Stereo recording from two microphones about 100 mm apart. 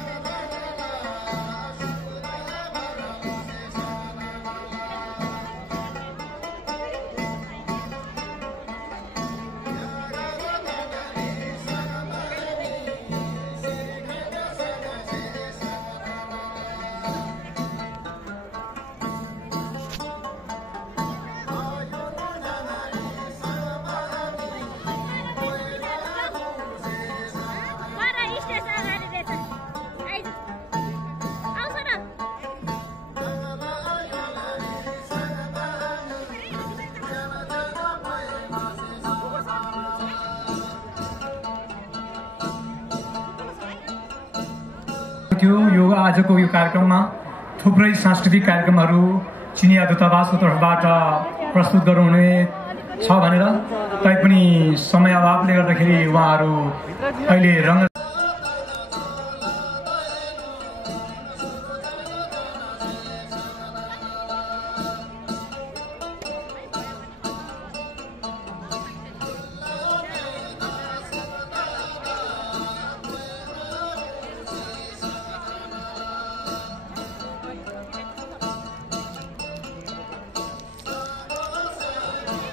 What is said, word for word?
यो आजको यो कार्यक्रममा थुप्रै सांस्कृतिक कार्यक्रमहरू चिनिया दूतावासको तर्फबाट प्रस्तुत गराउने छ भनेर, तैपनि समय अभावले गर्दाखेरि उहाँहरू अहिले रङ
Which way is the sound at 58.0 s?
90° left.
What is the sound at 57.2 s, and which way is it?
A man's voice, 15° right (ahead or behind).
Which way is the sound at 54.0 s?
15° right (ahead or behind).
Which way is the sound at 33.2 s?
50° left (ahead or behind).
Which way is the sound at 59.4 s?
75° left (ahead or behind).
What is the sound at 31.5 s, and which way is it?
Music, 15° left (ahead or behind).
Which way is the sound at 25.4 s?
55° left (ahead or behind).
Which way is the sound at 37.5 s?
40° left (ahead or behind).